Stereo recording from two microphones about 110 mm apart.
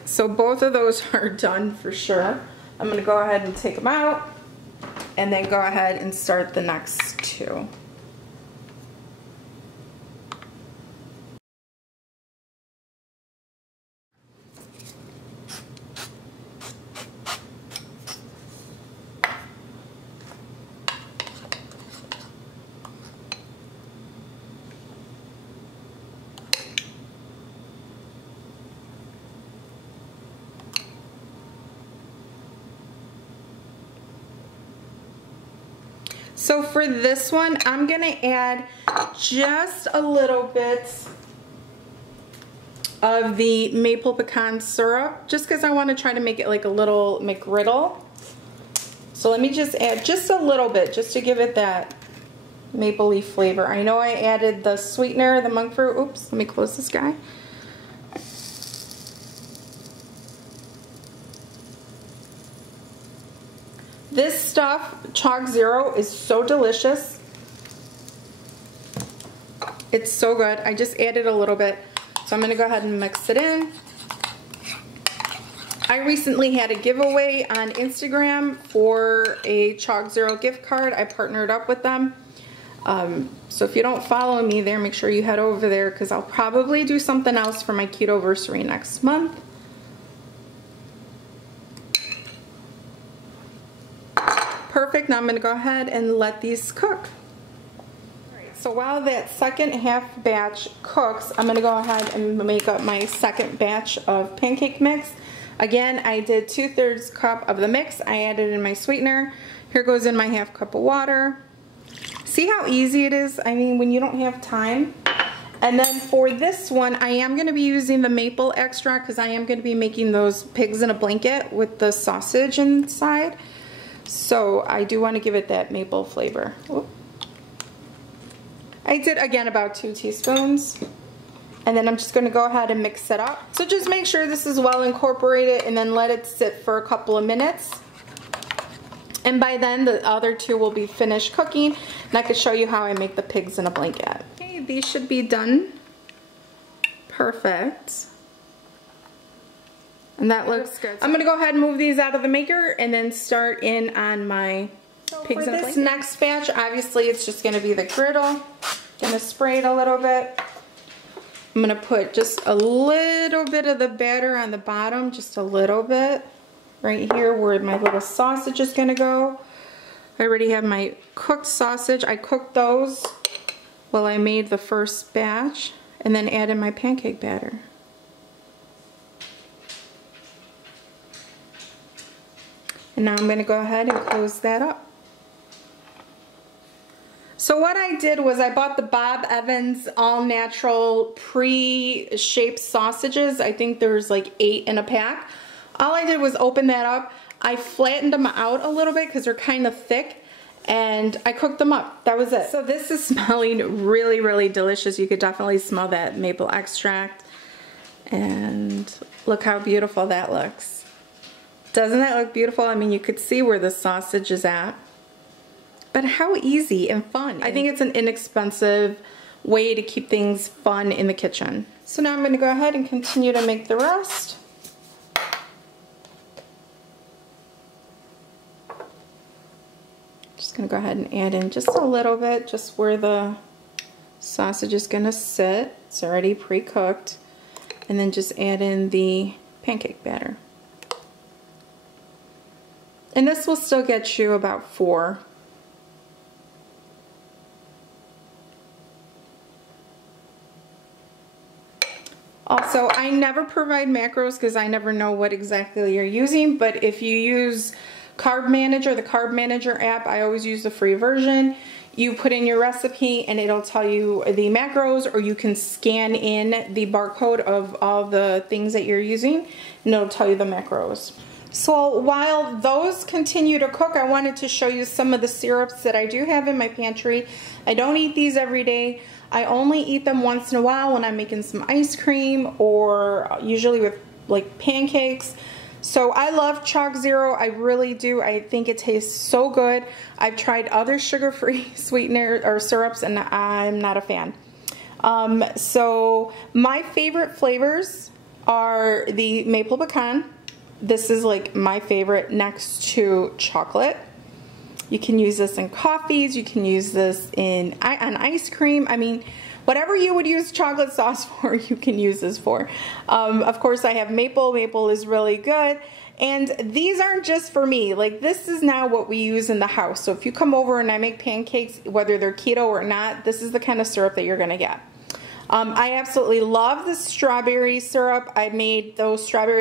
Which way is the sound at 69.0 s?
30° right (ahead or behind).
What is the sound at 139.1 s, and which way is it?
A woman's voice, 40° right (ahead or behind).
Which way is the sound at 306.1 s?
40° right (ahead or behind).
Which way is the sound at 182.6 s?
50° right (ahead or behind).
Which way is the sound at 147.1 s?
45° left (ahead or behind).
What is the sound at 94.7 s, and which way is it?
A woman's voice, 45° right (ahead or behind).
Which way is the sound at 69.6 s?
45° right (ahead or behind).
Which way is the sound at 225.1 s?
25° right (ahead or behind).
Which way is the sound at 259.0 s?
50° right (ahead or behind).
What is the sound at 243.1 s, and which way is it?
A woman's voice, 45° right (ahead or behind).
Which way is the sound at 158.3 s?
Centre (ahead or behind).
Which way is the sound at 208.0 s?
55° right (ahead or behind).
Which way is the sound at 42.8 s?
45° right (ahead or behind).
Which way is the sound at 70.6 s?
45° right (ahead or behind).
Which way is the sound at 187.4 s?
50° right (ahead or behind).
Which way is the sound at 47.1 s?
45° right (ahead or behind).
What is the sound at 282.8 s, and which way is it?
A woman's voice, 50° right (ahead or behind).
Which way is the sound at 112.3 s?
45° right (ahead or behind).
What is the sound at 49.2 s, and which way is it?
A woman's voice, 45° right (ahead or behind).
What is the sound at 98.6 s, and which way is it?
A woman's voice, 50° right (ahead or behind).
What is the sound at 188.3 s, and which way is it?
Speech, 45° right (ahead or behind).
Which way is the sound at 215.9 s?
45° right (ahead or behind).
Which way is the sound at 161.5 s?
45° right (ahead or behind).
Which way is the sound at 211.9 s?
50° right (ahead or behind).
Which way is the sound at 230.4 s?
45° right (ahead or behind).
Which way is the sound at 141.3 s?
45° right (ahead or behind).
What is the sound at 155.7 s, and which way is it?
A woman's voice, 45° right (ahead or behind).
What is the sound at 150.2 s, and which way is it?
A woman's voice, 45° left (ahead or behind).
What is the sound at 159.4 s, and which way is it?
A woman's voice, 50° right (ahead or behind).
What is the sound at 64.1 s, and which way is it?
A woman's voice, 45° right (ahead or behind).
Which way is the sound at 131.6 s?
40° right (ahead or behind).